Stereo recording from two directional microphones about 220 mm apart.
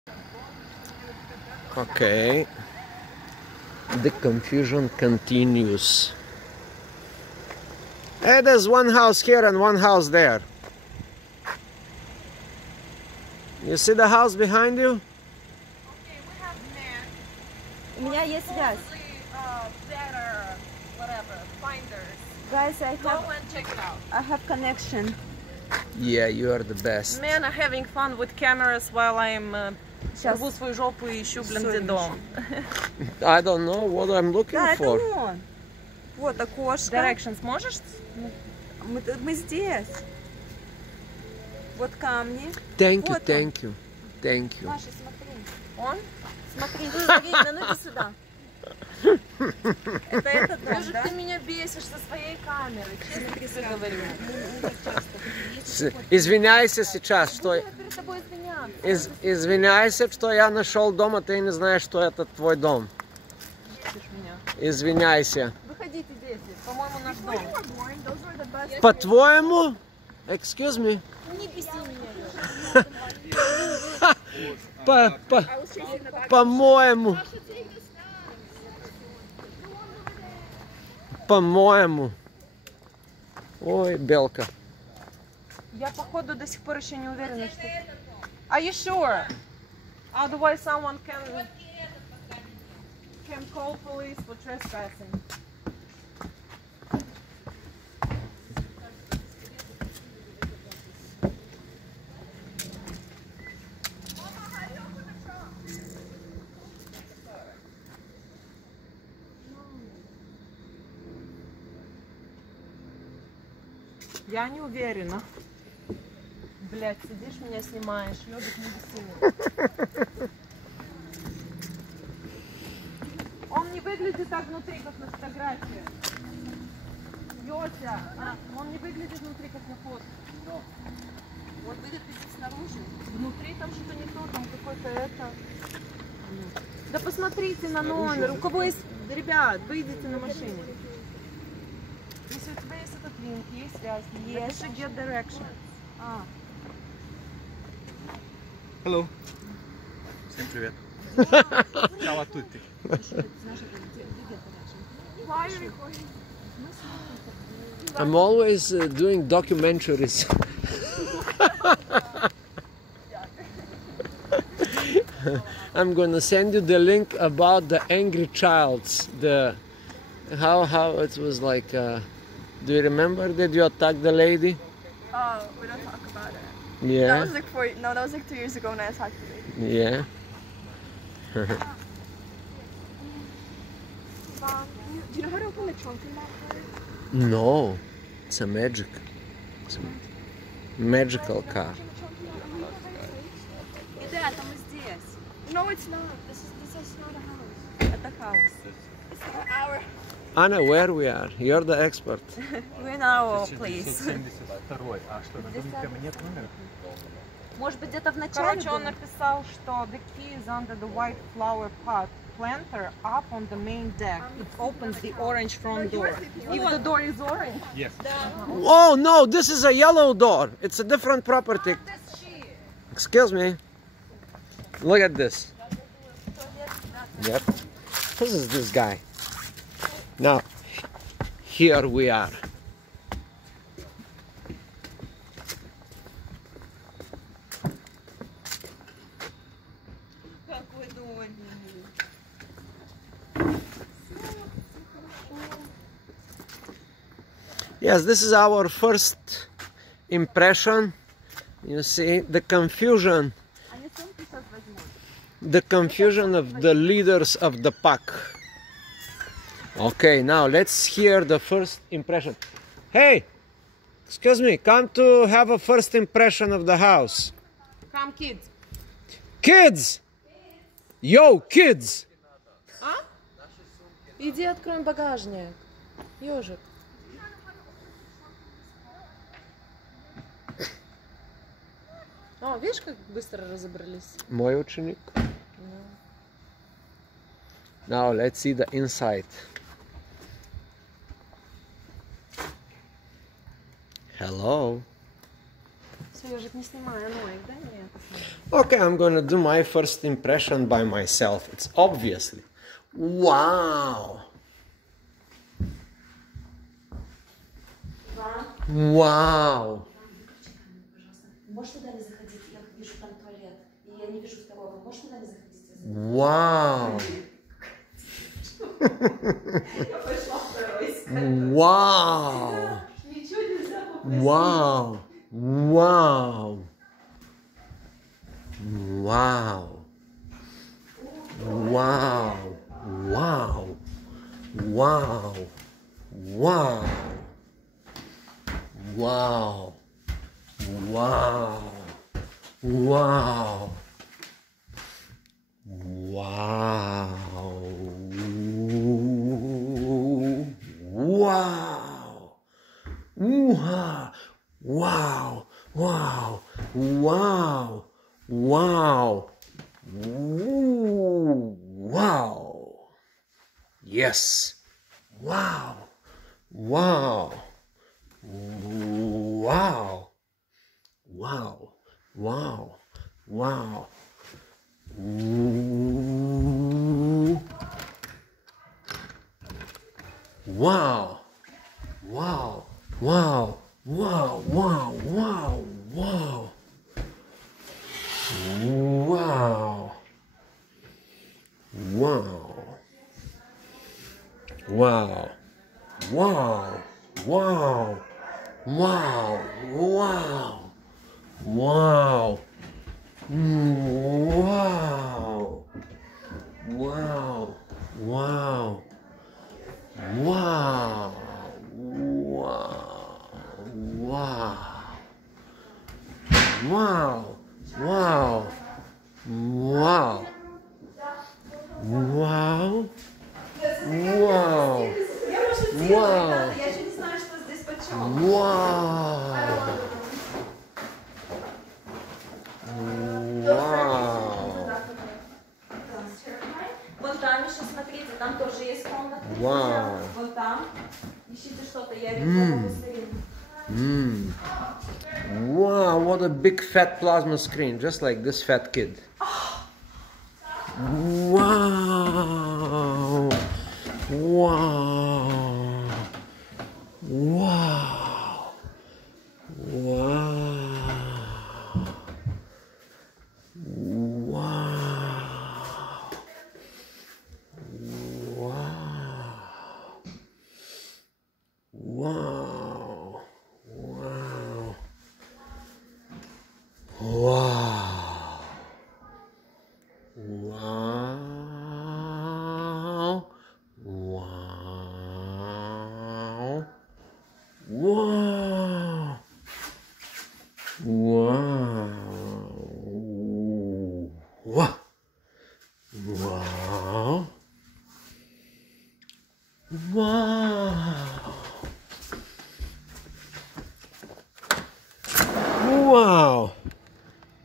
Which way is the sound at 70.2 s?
20° left (ahead or behind).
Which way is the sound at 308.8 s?
15° left (ahead or behind).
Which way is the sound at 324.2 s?
25° left (ahead or behind).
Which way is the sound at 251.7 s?
20° left (ahead or behind).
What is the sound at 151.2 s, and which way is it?
Speech, 30° left (ahead or behind).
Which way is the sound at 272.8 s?
50° right (ahead or behind).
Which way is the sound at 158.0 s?
25° left (ahead or behind).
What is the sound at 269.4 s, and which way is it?
Speech, 35° left (ahead or behind).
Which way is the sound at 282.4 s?
25° right (ahead or behind).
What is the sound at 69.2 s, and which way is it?
Speech, 30° left (ahead or behind).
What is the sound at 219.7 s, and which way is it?
Speech, 25° left (ahead or behind).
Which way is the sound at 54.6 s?
10° left (ahead or behind).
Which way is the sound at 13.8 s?
15° left (ahead or behind).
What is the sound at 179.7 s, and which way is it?
Speech, 20° left (ahead or behind).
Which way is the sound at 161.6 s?
20° left (ahead or behind).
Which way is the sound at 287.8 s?
15° left (ahead or behind).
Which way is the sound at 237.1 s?
10° right (ahead or behind).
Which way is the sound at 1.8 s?
20° left (ahead or behind).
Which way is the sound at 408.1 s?
20° left (ahead or behind).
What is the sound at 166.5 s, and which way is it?
Speech, 30° left (ahead or behind).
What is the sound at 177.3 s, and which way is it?
Speech, 5° right (ahead or behind).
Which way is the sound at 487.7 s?
20° left (ahead or behind).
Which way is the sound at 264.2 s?
35° left (ahead or behind).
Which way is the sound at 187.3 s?
Centre (ahead or behind).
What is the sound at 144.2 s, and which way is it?
Speech, centre (ahead or behind).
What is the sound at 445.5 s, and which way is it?
Speech, 25° left (ahead or behind).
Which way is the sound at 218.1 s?
35° left (ahead or behind).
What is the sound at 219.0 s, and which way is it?
Speech, 30° left (ahead or behind).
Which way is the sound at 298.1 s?
25° left (ahead or behind).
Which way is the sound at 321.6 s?
25° left (ahead or behind).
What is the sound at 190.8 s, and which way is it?
Speech, 20° left (ahead or behind).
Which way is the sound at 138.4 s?
10° left (ahead or behind).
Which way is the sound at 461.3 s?
25° left (ahead or behind).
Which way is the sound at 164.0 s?
20° left (ahead or behind).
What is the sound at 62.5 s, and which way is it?
Speech, 15° left (ahead or behind).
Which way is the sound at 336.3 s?
15° left (ahead or behind).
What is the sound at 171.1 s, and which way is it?
Speech, 35° left (ahead or behind).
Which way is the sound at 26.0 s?
20° left (ahead or behind).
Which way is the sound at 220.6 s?
10° left (ahead or behind).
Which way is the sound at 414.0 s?
15° left (ahead or behind).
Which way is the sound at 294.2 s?
25° left (ahead or behind).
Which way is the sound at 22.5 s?
25° right (ahead or behind).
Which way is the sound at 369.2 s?
10° left (ahead or behind).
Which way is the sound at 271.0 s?
40° left (ahead or behind).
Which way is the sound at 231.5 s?
30° left (ahead or behind).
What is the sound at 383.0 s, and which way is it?
Speech, 15° left (ahead or behind).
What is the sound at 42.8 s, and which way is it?
Speech, 25° left (ahead or behind).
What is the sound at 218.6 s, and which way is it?
Speech, 15° left (ahead or behind).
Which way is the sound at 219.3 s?
15° left (ahead or behind).